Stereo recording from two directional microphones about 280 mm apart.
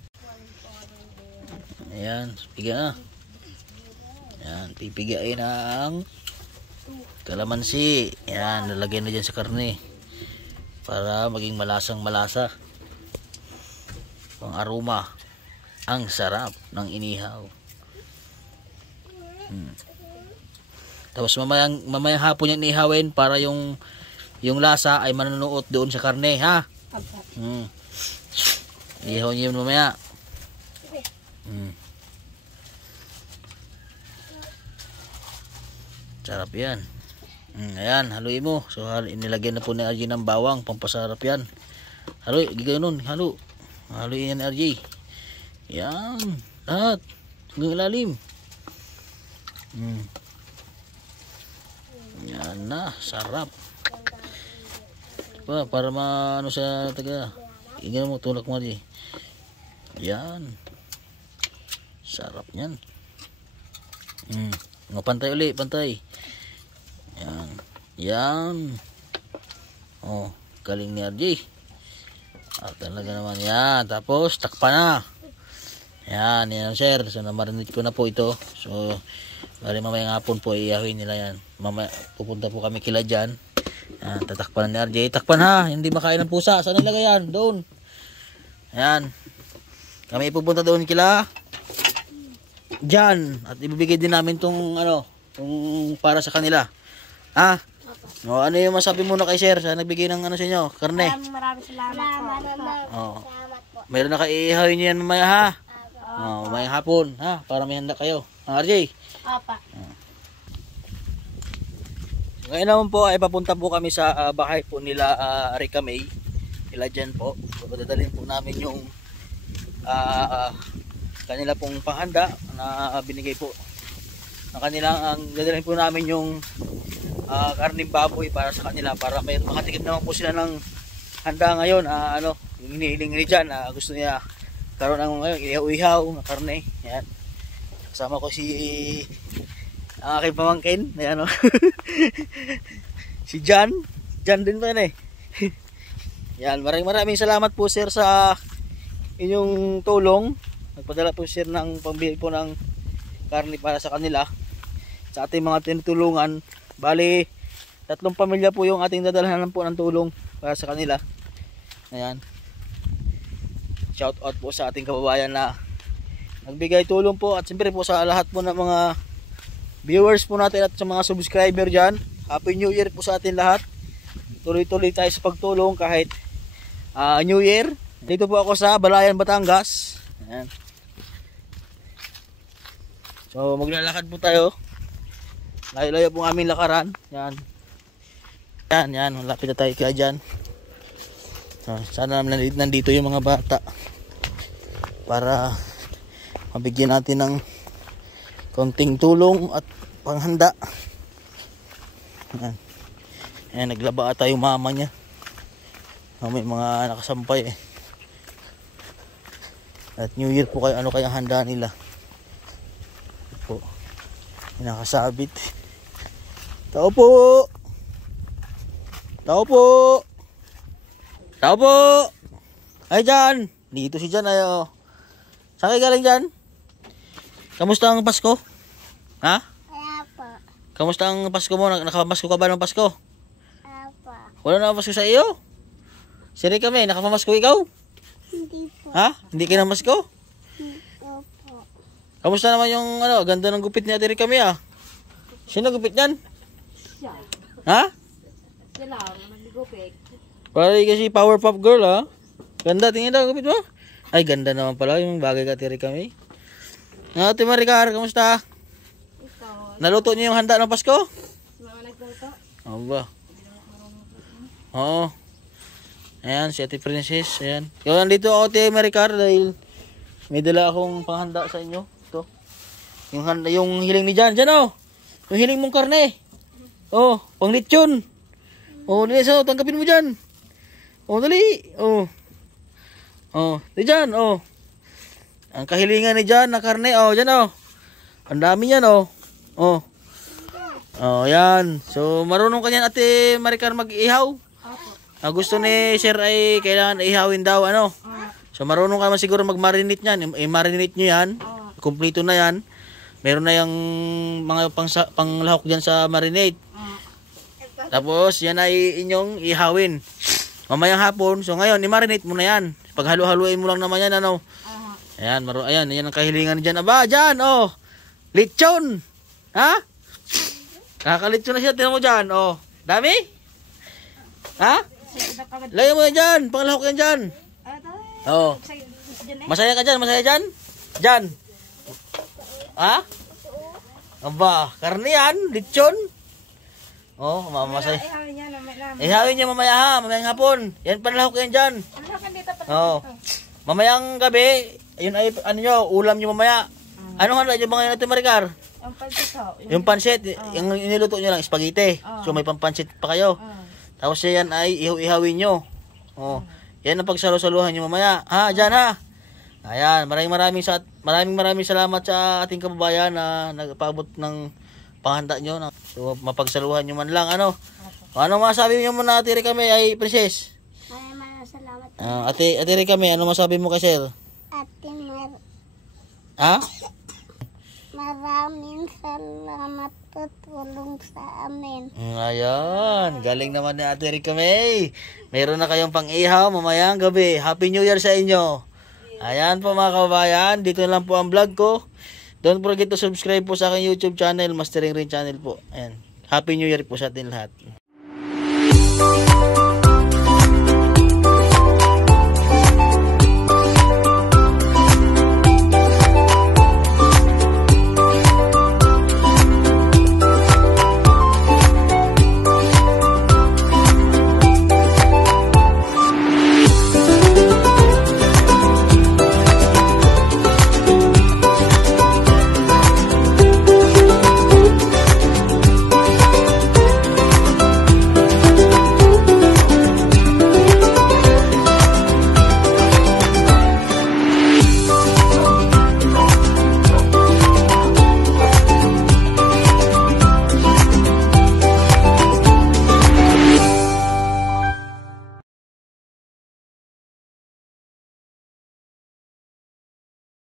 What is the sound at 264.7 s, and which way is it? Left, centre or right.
Speech, centre.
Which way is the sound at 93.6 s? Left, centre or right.
Centre.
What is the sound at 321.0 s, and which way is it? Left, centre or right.
Speech, centre.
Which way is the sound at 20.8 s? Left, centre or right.
Centre.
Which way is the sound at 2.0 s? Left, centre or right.
Centre.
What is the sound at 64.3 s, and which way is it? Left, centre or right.
Speech, centre.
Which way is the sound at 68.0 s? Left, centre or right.
Centre.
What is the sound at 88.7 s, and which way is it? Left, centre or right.
Speech, centre.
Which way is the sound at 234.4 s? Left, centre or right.
Centre.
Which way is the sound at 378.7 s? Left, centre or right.
Centre.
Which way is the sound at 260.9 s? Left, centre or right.
Centre.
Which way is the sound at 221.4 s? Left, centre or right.
Centre.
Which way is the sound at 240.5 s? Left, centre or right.
Centre.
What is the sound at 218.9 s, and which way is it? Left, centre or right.
Speech, centre.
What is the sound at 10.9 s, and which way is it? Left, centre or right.
A man's voice, centre.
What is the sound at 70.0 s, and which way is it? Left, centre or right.
Speech, right.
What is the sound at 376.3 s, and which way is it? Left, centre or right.
Speech, centre.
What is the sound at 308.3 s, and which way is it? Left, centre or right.
Speech, centre.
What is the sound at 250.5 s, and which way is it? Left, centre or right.
Speech, centre.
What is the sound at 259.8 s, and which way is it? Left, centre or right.
Speech, centre.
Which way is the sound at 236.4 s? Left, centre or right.
Centre.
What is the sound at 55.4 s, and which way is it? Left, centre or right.
Mantra, centre.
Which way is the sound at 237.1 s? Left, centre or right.
Centre.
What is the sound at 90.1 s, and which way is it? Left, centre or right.
Speech, centre.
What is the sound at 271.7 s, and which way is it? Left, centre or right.
Speech, centre.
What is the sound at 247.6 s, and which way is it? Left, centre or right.
Speech, centre.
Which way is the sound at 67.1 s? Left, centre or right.
Centre.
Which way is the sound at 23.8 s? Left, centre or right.
Centre.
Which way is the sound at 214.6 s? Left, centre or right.
Centre.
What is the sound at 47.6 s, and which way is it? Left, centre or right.
Mantra, centre.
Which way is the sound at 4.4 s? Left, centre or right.
Centre.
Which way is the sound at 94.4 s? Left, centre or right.
Right.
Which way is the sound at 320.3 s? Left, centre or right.
Centre.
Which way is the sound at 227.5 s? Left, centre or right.
Centre.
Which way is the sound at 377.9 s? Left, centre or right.
Centre.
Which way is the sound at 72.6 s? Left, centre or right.
Centre.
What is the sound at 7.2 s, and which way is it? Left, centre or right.
Speech, centre.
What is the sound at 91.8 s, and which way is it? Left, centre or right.
Bird, right.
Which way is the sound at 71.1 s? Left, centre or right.
Centre.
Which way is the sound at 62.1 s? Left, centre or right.
Centre.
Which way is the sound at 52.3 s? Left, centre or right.
Centre.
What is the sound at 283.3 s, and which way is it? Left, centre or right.
Speech, centre.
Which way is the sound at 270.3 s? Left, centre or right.
Centre.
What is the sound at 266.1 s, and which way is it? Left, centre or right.
Speech, centre.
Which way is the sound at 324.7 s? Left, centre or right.
Centre.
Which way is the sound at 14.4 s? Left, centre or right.
Centre.